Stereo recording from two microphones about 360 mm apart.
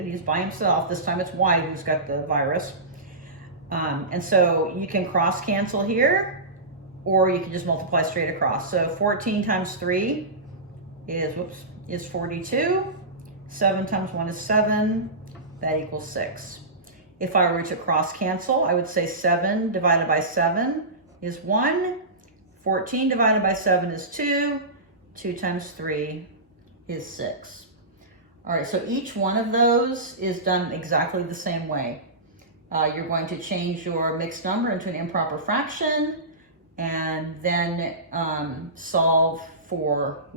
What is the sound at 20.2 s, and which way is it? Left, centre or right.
A woman's voice, right.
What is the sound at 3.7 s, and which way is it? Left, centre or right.
Speech, right.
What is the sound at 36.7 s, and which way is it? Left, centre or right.
Speech, right.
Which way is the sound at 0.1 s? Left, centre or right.
Right.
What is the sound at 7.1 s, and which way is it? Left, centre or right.
Speech, right.